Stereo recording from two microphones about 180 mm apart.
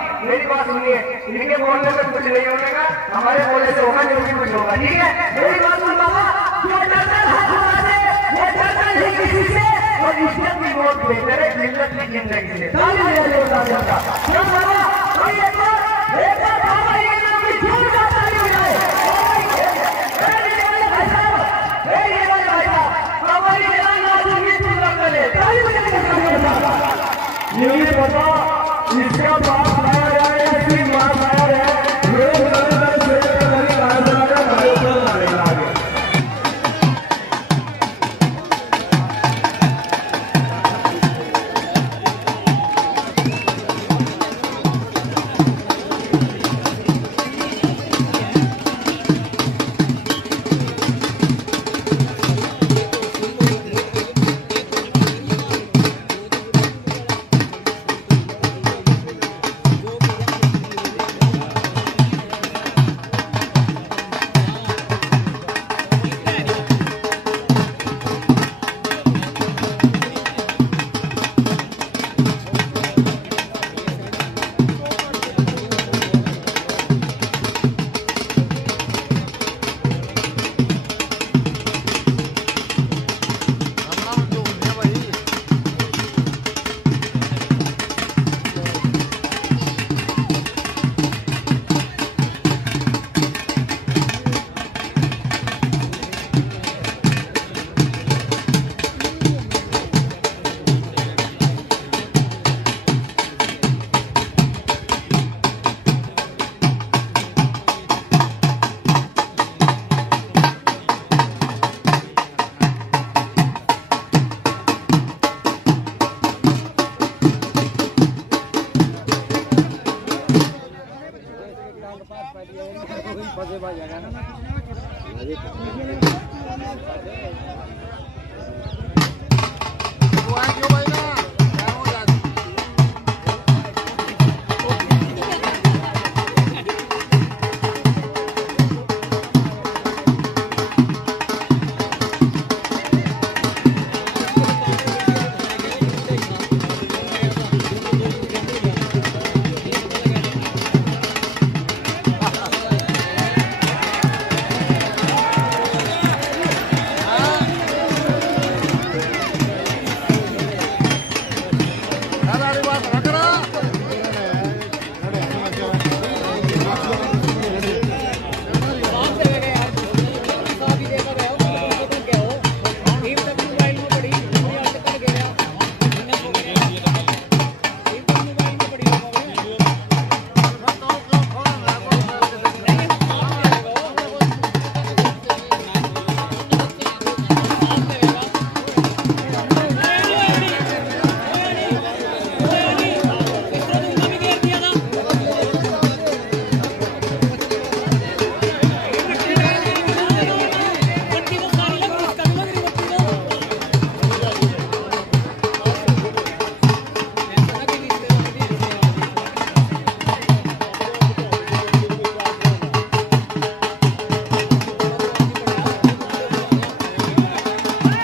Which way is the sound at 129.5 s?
25° left (ahead or behind).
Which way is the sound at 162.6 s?
20° left (ahead or behind).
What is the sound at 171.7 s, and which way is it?
Music, 35° left (ahead or behind).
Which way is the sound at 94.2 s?
5° right (ahead or behind).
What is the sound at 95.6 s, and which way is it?
Music, centre (ahead or behind).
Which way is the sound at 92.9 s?
25° left (ahead or behind).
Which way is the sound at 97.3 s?
35° left (ahead or behind).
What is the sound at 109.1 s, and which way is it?
Music, 15° left (ahead or behind).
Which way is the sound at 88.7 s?
25° left (ahead or behind).